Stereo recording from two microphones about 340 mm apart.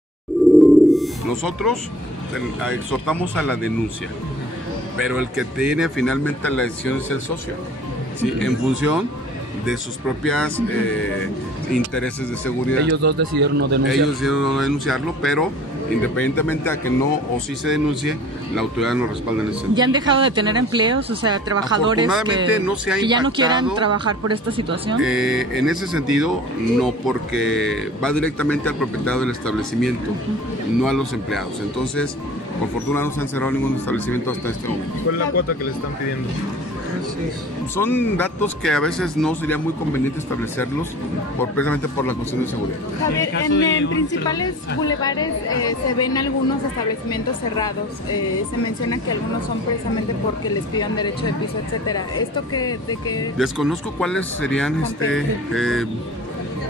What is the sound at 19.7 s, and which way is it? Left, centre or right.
Speech, centre.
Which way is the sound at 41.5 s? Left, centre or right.
Centre.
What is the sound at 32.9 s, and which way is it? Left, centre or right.
Speech, centre.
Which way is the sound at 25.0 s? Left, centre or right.
Centre.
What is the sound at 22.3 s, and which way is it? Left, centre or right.
Speech, centre.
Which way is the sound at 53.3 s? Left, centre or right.
Centre.